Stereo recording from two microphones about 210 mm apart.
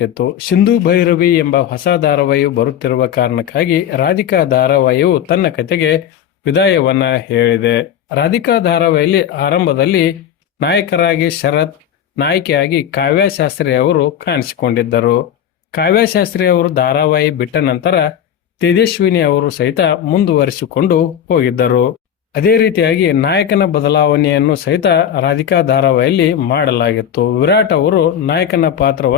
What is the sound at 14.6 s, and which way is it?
A man's voice, 50° left (ahead or behind).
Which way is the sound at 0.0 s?
50° left (ahead or behind).